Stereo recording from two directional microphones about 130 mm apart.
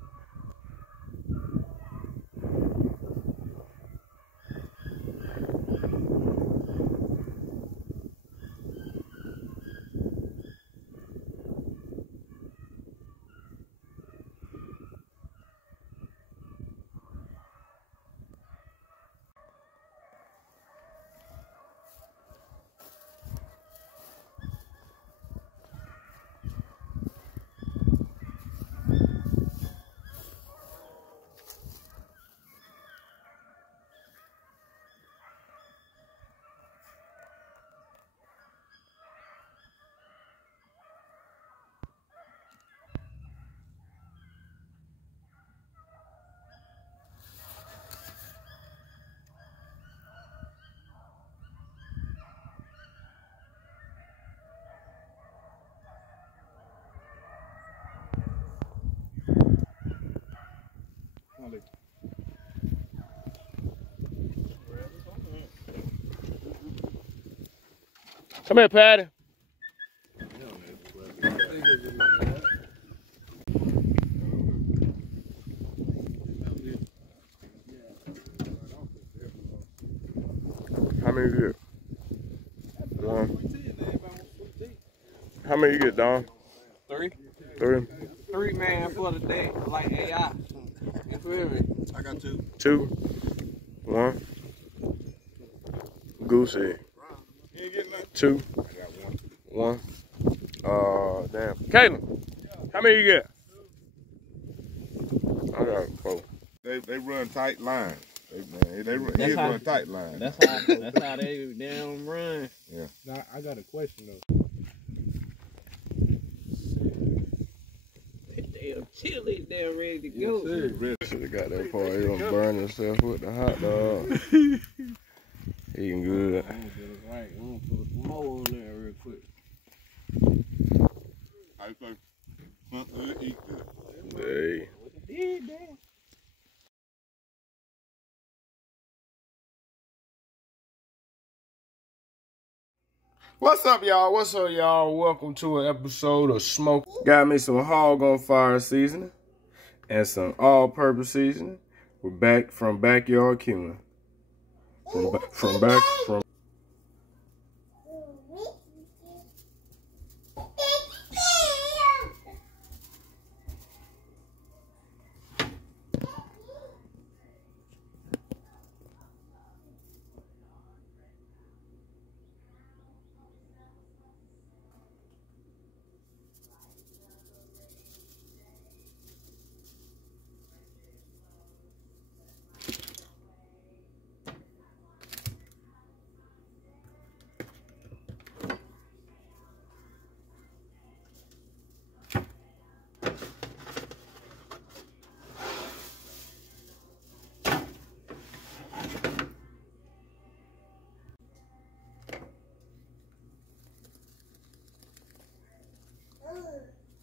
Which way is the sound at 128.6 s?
15° left (ahead or behind).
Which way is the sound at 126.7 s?
Centre (ahead or behind).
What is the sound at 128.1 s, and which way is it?
Mechanisms, centre (ahead or behind).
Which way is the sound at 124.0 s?
5° right (ahead or behind).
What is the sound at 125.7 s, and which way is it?
Speech, 5° left (ahead or behind).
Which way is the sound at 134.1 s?
10° right (ahead or behind).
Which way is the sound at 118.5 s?
60° right (ahead or behind).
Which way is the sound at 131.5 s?
50° right (ahead or behind).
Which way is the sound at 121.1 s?
25° left (ahead or behind).